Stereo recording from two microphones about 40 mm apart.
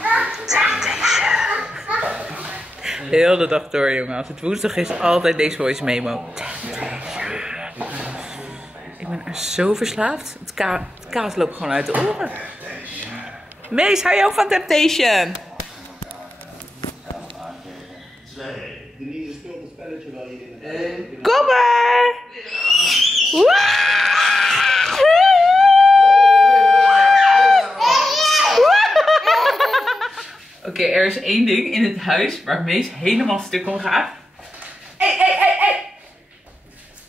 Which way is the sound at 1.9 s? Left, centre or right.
Right.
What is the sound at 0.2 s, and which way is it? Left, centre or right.
Children playing, centre.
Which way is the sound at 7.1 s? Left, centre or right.
Centre.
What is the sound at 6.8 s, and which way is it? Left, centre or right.
Music, right.